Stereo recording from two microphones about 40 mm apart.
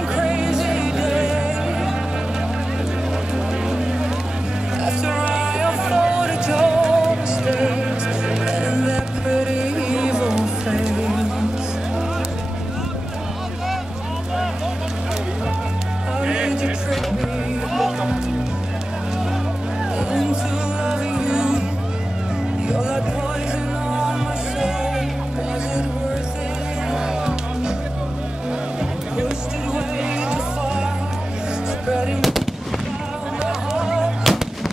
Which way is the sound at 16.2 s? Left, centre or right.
Centre.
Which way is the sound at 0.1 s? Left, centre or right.
Centre.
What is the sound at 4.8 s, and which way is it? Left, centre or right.
Music, centre.